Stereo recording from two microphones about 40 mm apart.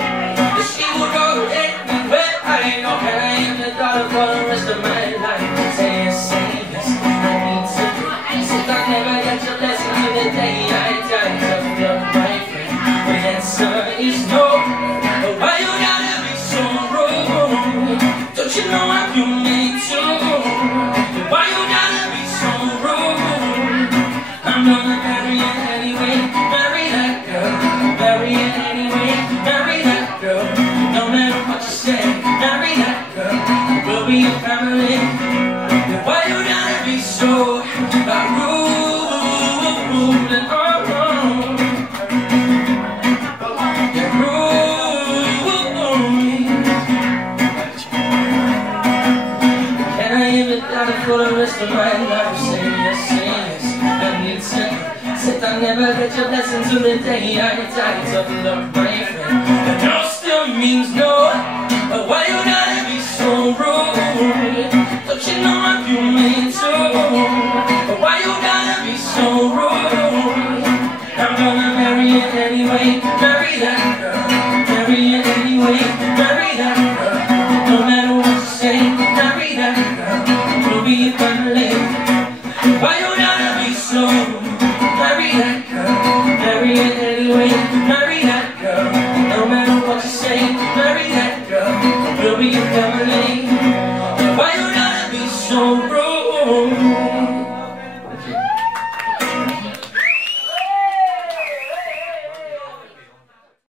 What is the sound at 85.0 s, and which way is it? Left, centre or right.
Music, left.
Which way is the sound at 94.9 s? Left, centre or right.
Left.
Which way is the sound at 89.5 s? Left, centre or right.
Left.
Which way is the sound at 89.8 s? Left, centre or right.
Centre.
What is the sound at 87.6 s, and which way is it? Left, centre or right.
Music, centre.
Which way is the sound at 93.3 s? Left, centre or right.
Centre.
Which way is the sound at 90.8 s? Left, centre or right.
Left.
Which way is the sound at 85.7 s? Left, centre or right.
Centre.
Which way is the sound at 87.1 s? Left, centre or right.
Centre.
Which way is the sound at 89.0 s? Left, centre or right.
Left.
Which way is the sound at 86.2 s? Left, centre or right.
Left.